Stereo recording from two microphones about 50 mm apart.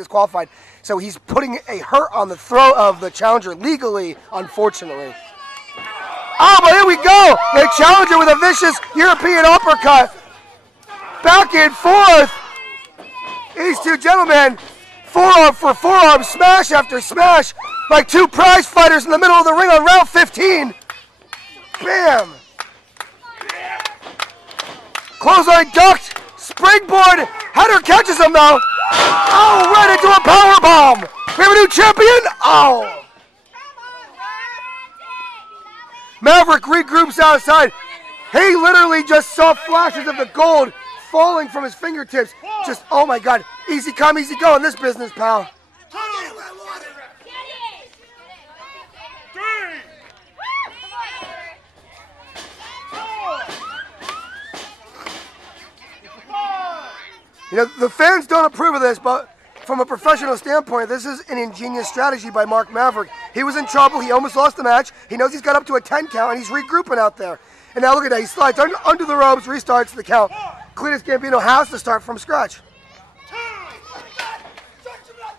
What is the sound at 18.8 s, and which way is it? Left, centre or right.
A man's voice, centre.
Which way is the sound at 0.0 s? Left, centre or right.
Centre.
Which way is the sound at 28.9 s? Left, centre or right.
Centre.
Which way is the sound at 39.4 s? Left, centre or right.
Left.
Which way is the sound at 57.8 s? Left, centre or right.
Centre.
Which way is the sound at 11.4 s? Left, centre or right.
Right.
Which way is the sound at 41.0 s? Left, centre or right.
Left.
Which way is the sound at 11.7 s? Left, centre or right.
Centre.